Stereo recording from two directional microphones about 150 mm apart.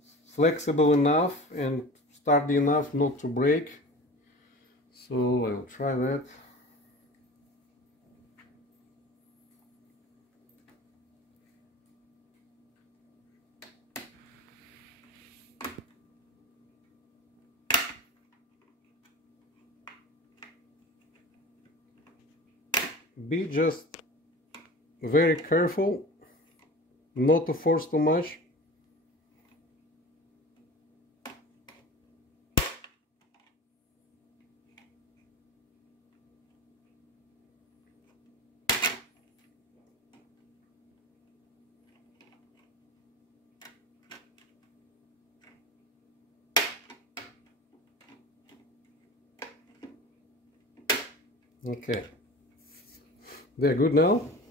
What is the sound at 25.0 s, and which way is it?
Speech, 80° left.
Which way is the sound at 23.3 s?
75° left (ahead or behind).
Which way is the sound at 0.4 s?
50° left (ahead or behind).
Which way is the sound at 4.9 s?
90° left.